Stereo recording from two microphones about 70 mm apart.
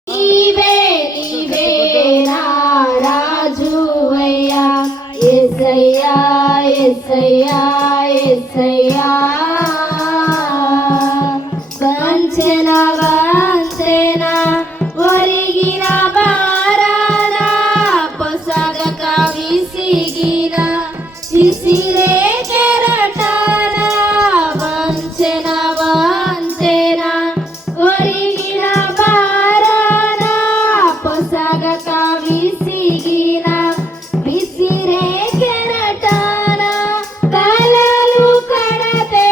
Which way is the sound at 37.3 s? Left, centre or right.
Left.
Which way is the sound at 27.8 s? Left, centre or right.
Left.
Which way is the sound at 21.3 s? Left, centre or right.
Right.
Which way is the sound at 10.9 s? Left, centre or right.
Left.